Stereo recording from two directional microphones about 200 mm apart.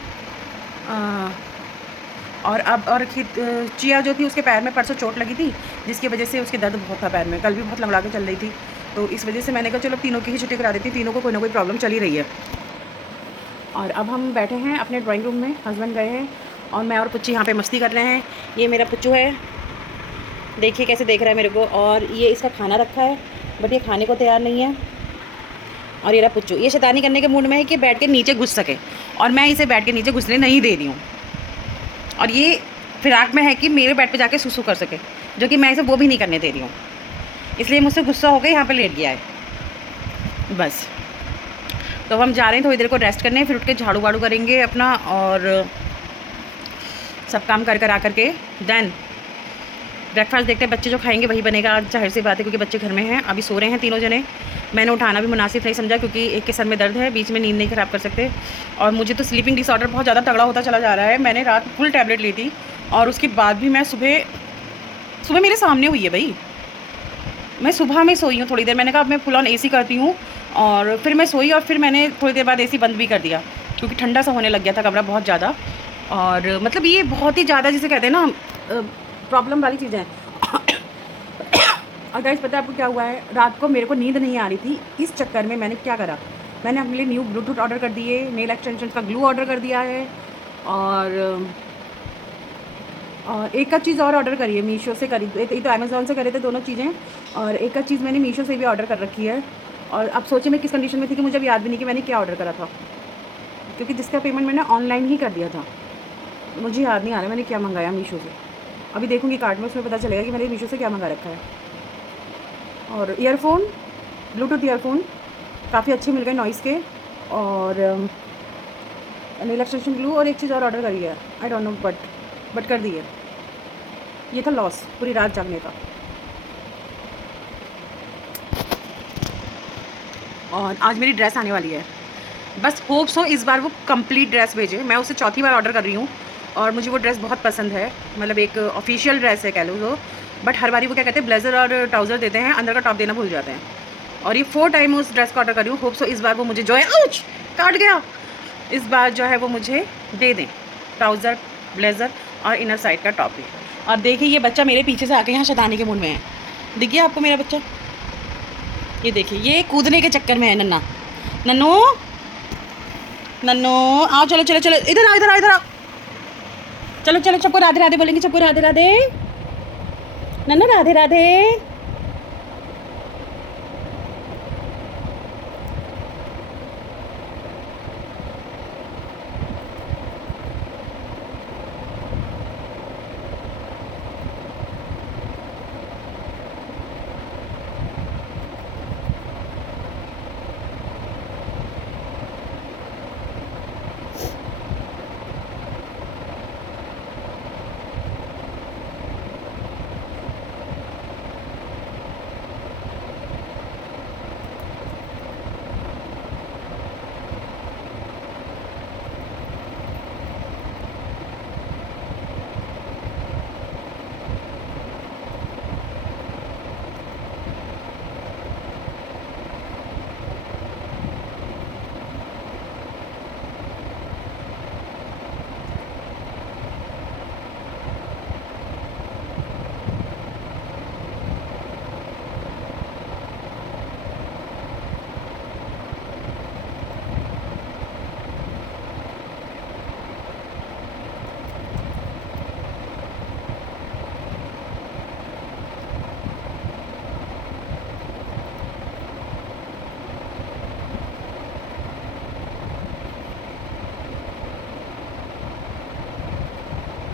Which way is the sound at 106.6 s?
10° right (ahead or behind).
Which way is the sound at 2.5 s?
5° right (ahead or behind).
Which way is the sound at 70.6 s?
5° right (ahead or behind).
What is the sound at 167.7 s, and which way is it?
A woman's voice, 25° left (ahead or behind).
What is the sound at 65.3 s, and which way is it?
Speech, 5° right (ahead or behind).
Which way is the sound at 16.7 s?
5° right (ahead or behind).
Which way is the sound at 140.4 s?
15° right (ahead or behind).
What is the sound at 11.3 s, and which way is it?
Speech, centre (ahead or behind).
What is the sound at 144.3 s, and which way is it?
Speech, 15° right (ahead or behind).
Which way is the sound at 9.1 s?
10° right (ahead or behind).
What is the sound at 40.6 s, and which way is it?
Speech, 5° right (ahead or behind).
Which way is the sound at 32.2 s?
10° right (ahead or behind).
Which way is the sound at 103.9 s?
10° right (ahead or behind).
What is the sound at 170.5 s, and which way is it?
A woman's voice, 30° left (ahead or behind).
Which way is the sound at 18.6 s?
25° left (ahead or behind).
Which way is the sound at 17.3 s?
10° left (ahead or behind).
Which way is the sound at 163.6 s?
25° right (ahead or behind).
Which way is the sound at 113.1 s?
15° right (ahead or behind).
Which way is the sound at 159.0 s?
50° right (ahead or behind).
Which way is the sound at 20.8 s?
35° left (ahead or behind).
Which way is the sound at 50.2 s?
5° right (ahead or behind).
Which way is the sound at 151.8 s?
15° right (ahead or behind).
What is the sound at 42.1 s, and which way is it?
Speech, 10° right (ahead or behind).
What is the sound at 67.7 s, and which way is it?
Speech, 5° right (ahead or behind).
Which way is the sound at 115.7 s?
15° right (ahead or behind).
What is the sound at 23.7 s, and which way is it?
Speech, 30° left (ahead or behind).